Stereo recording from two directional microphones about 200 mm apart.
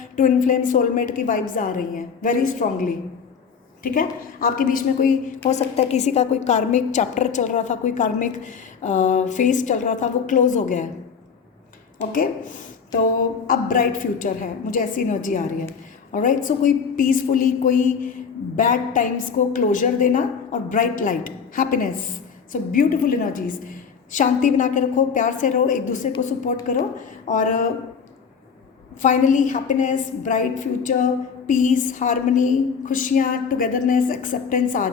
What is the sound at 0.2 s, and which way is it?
A woman's voice, 40° left (ahead or behind).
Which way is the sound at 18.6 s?
40° left (ahead or behind).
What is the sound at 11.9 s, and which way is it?
A woman's voice, 45° left (ahead or behind).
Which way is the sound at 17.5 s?
45° left (ahead or behind).